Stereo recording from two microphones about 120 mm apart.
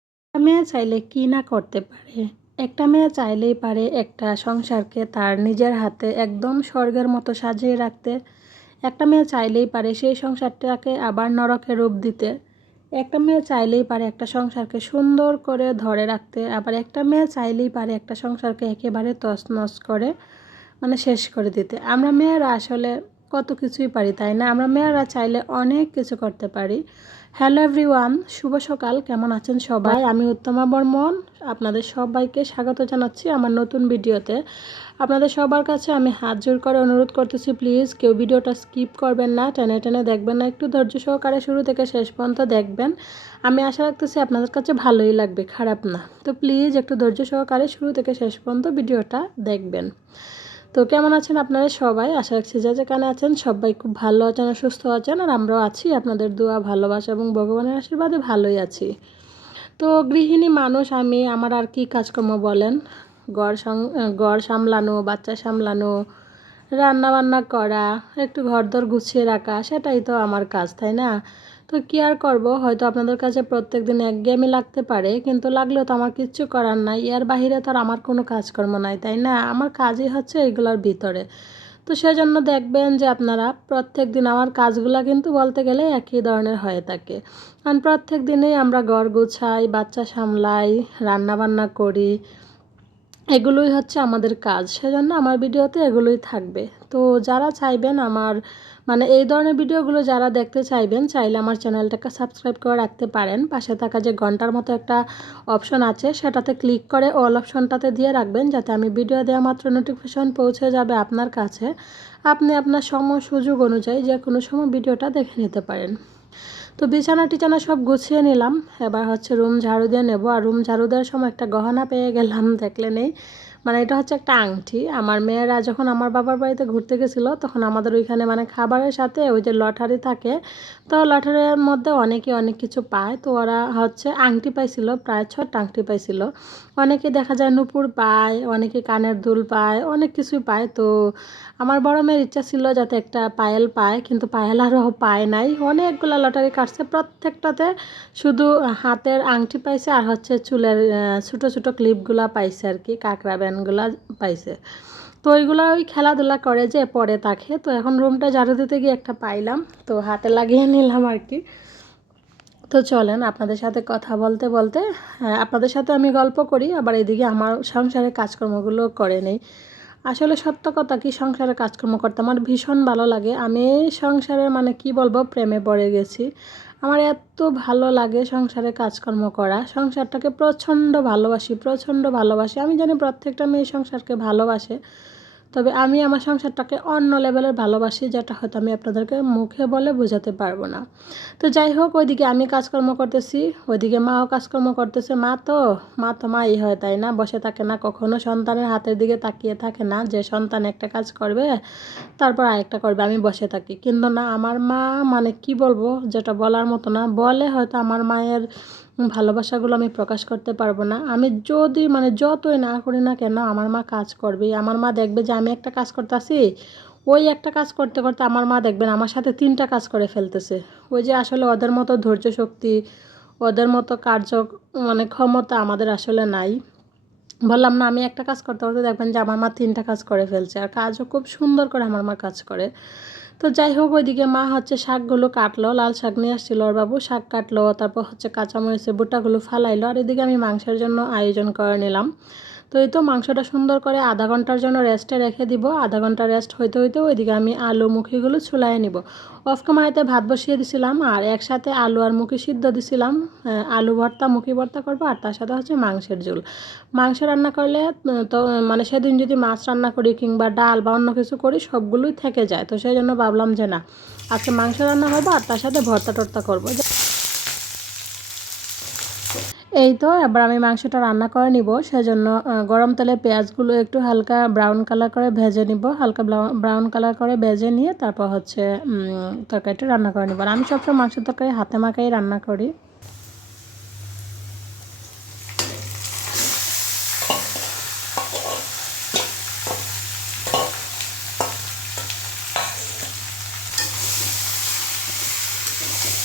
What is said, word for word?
একটা মেয়ে চাইলে কি না করতে পারে। একটা মেয়ে চাইলেই পারে একটা সংসারকে তার নিজের হাতে একদম স্বর্গের মতো সাজিয়ে রাখতে। একটা মেয়ে চাইলেই পারে সেই সংসারটাকে আবার নরকে রূপ দিতে। একটা মেয়ে চাইলেই পারে একটা সংসারকে সুন্দর করে ধরে রাখতে। আবার একটা মেয়ে চাইলেই পারে একটা সংসারকে একেবারে তছনছ করে মানে শেষ করে দিতে। আমরা মেয়েরা আসলে কত কিছুই পারি, তাই না? আমরা মেয়েরা চাইলে অনেক কিছু করতে পারি। হ্যালো এভরিওয়ান, শুভ সকাল। কেমন আছেন সবাই? আমি উত্তমা বর্মন আপনাদের সবাইকে স্বাগত জানাচ্ছি আমার নতুন ভিডিওতে। আপনাদের সবার কাছে আমি হাত জোড় করে অনুরোধ করতেছি, প্লিজ কেউ ভিডিওটা স্কিপ করবেন না, টেনে টেনে দেখবেন না, একটু ধৈর্য সহকারে শুরু থেকে শেষ পর্যন্ত দেখবেন। আমি আশা রাখতেছি আপনাদের কাছে ভালোই লাগবে, খারাপ না। তো প্লিজ একটু ধৈর্য সহকারে শুরু থেকে শেষ পর্যন্ত ভিডিওটা দেখবেন। তো কেমন আছেন আপনারা সবাই? আশা রাখছি যে যেখানে আছেন সবাই খুব ভালো আছেন, সুস্থ আছেন, আর আমরাও আছি আপনাদের দোয়া, ভালোবাসা এবং ভগবানের আশীর্বাদে ভালোই আছি। তো গৃহিণী মানুষ আমি, আমার আর কি কাজকর্ম বলেন? ঘর ঘর সামলানো, বাচ্চা সামলানো, রান্না বান্না করা, একটু ঘরদোর গুছিয়ে রাখা, সেটাই তো আমার কাজ, তাই না? তো কী আর করব, হয়তো আপনাদের কাছে প্রত্যেক দিন একঘেয়েমি লাগতে পারে, কিন্তু লাগলেও তো আমার কিচ্ছু করার নাই। এর বাহিরে তো আর আমার কোনো কাজকর্ম নাই, তাই না? আমার কাজই হচ্ছে এইগুলোর ভিতরে। তো সেজন্য দেখবেন যে আপনারা প্রত্যেক দিন আমার কাজগুলো কিন্তু বলতে গেলে একই ধরনের হয়ে থাকে। কারণ প্রত্যেক দিনেই আমরা ঘর গুছাই, বাচ্চা সামলাই, রান্নাবান্না করি, এগুলোই হচ্ছে আমাদের কাজ। সেজন্য আমার ভিডিওতে এগুলোই থাকবে। তো যারা চাইবেন আমার মানে এই ধরনের ভিডিওগুলো যারা দেখতে চাইবেন, চাইলে আমার চ্যানেলটাকে সাবস্ক্রাইব করে রাখতে পারেন। পাশে থাকা যে ঘন্টার মতো একটা অপশন আছে, সেটাতে ক্লিক করে অল অপশনটাতে দিয়ে রাখবেন, যাতে আমি ভিডিও দেওয়া মাত্র নোটিফিকেশন পৌঁছে যাবে আপনার কাছে। আপনি আপনার সময় সুযোগ অনুযায়ী যে কোনো সময় ভিডিওটা দেখে নিতে পারেন। তো বিছানা টিছানা সব গুছিয়ে নিলাম, এবার হচ্ছে রুম ঝাড়ু দিয়ে নেব। আর রুম ঝাড়ু দেওয়ার সময় একটা গহনা পেয়ে গেলাম, দেখলে নেই, মানে এটা হচ্ছে একটা আংটি। আমার মেয়েরা যখন আমার বাবার বাড়িতে ঘুরতে গেছিলো, তখন আমাদের ওইখানে মানে খাবারের সাথে ওই যে লটারি থাকে, তো লটারির মধ্যে অনেকে অনেক কিছু পায়। তো ওরা হচ্ছে আংটি পাইছিল, প্রায় ছটা আংটি পাইছিল। অনেকে দেখা যায় নুপুর পায়, অনেকে কানের দুল পায়, অনেক কিছুই পায়। তো আমার বড় মেয়ের ইচ্ছা ছিল যাতে একটা পায়েল পায়, কিন্তু পায়েল আরও পায় নাই। অনেকগুলো লটারি কাটছে, প্রত্যেকটাতে শুধু হাতের আংটি পাইছে আর হচ্ছে চুলের ছোটো ছোটো ক্লিপগুলো পাইছে আর কি, কাঁকড়া ব্যানগুলো পাইছে। তো ওইগুলো ওই খেলাধুলা করে যে পরে থাকে। তো এখন রুমটা ঝাড়ু দিতে গিয়ে একটা পাইলাম, তো হাতে লাগিয়ে নিলাম আর কি। তো চলেন আপনাদের সাথে কথা বলতে বলতে আপনাদের সাথে আমি গল্প করি, আবার এদিকে আমার সংসারের কাজকর্মগুলো করে নেই। আসলে সত্য কথা কি, সংসারের কাজকর্ম করতে আমার ভীষণ ভালো লাগে। আমি সংসারে মানে কি বলবো, প্রেমে পড়ে গেছি। আমার এত ভালো লাগে সংসারে কাজকর্ম করা, সংসারটাকে প্রচণ্ড ভালোবাসি, প্রচণ্ড ভালোবাসি। আমি জানি প্রত্যেকটা মেয়ে সংসারকে ভালোবাসে, তবে আমি আমার সংসারটাকে অন্য লেভেলের ভালোবাসি, যেটা হয়তো আমি আপনাদেরকে মুখে বলে বোঝাতে পারবো না। তো যাই হোক, ওইদিকে আমি কাজকর্ম করতেছি, ওইদিকে মাও কাজকর্ম করতেছে। মা তো মা তো মাই হয়, তাই না? বসে থাকে না, কখনো সন্তানের হাতের দিকে তাকিয়ে থাকে না যে সন্তান একটা কাজ করবে তারপর আরেকটা করবে, আমি বসে থাকি। কিন্তু না, আমার মা মানে কি বলবো, যেটা বলার মতো না। বলে হয়তো আমার মায়ের ভালোবাসাগুলো আমি প্রকাশ করতে পারবো না। আমি যদি মানে যতই না করি না কেন, আমার মা কাজ করবে। আমার মা দেখবে যে আমি একটা কাজ করতেছি, ওই একটা কাজ করতে করতে আমার মা দেখবেন আমার সাথে তিনটা কাজ করে ফেলতেছে। ওই যে আসলে ওদের মতো ধৈর্য শক্তি, ওদের মতো কার্য মানে ক্ষমতা আমাদের আসলে নাই। বললাম না, আমি একটা কাজ করতে করতে দেখবেন যে আমার মা তিনটা কাজ করে ফেলছে, আর কাজও খুব সুন্দর করে আমার মা কাজ করে। তো যাই হোক, ওইদিকে মা হচ্ছে শাকগুলো কাটলো, লাল শাক নিয়ে আসছিলো ওর বাবু, শাক কাটলো, তারপর হচ্ছে কাঁচামরিচের বুটাগুলো ফালাইলো। আর এদিকে আমি মাংসের জন্য আয়োজন করে নিলাম। তো এই তো মাংসটা সুন্দর করে আধা ঘন্টার জন্য রেস্টে রেখে দিব। আধা ঘন্টা রেস্ট হইতে হইতে ওইদিকে আমি আলু মুখিগুলো ছুলাইয়ে নিব। অফ ক্যামেরাতে ভাত বসিয়ে দিছিলাম, আর একসাথে আলু আর মুখি সিদ্ধ দিছিলাম। আলু ভর্তা, মুখি ভর্তা করবো, আর তার সাথে হচ্ছে মাংসের ঝোল। মাংস রান্না করলে তো মানে সেদিন যদি মাছ রান্না করি কিংবা ডাল বা অন্য কিছু করি, সবগুলোই থেকে যায়। তো সেই জন্য ভাবলাম যে না, আজকে মাংস রান্না করবো আর তার সাথে ভর্তা টর্তা করবো। এই তো এবার আমি মাংসটা রান্না করে নিব। সেজন্য গরম তেলে পেঁয়াজগুলো একটু হালকা ব্রাউন কালার করে ভেজে নিব। হালকা ব্রাউন কালার করে ভেজে নিয়ে তারপর হচ্ছে তরকারিটা রান্না করে নিব। আর আমি সবসময় মাংসের তরকারি হাতে মাখাই রান্না করি।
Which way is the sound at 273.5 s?
35° right (ahead or behind).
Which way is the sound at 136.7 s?
35° right (ahead or behind).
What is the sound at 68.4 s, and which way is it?
Speech, 35° right (ahead or behind).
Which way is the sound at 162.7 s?
45° right (ahead or behind).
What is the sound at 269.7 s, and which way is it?
A woman's voice, 35° right (ahead or behind).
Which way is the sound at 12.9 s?
50° right (ahead or behind).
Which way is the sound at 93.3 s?
40° right (ahead or behind).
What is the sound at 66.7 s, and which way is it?
Speech, 35° right (ahead or behind).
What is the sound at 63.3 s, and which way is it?
Speech, 30° right (ahead or behind).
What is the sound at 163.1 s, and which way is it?
A woman's voice, 25° right (ahead or behind).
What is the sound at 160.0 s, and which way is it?
Speech, 40° right (ahead or behind).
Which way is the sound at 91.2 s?
30° right (ahead or behind).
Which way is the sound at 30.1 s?
25° right (ahead or behind).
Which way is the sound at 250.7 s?
35° right (ahead or behind).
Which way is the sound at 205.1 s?
35° right (ahead or behind).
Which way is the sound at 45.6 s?
35° right (ahead or behind).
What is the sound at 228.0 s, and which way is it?
A woman's voice, 30° right (ahead or behind).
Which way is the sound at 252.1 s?
25° right (ahead or behind).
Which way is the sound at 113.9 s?
40° right (ahead or behind).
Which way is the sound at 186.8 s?
20° right (ahead or behind).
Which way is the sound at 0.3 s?
30° right (ahead or behind).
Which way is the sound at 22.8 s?
30° right (ahead or behind).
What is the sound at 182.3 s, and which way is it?
A woman's voice, 30° right (ahead or behind).